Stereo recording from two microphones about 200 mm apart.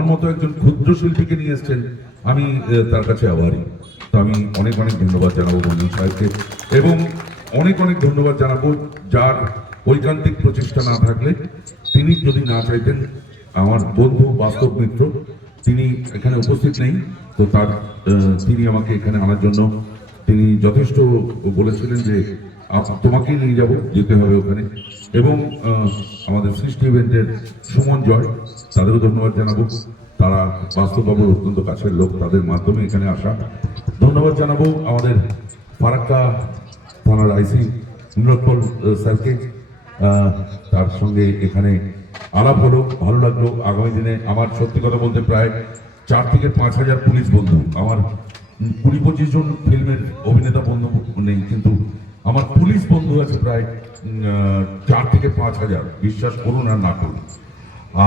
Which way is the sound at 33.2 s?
40° left (ahead or behind).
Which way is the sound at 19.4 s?
50° left (ahead or behind).